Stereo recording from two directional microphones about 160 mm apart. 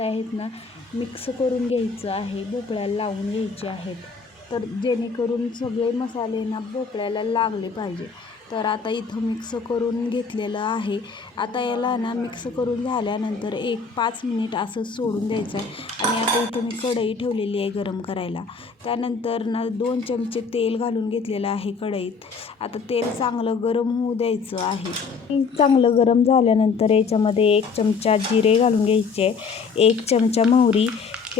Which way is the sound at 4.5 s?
30° left (ahead or behind).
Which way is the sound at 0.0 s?
40° left (ahead or behind).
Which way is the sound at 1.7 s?
40° left (ahead or behind).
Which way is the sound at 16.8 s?
35° left (ahead or behind).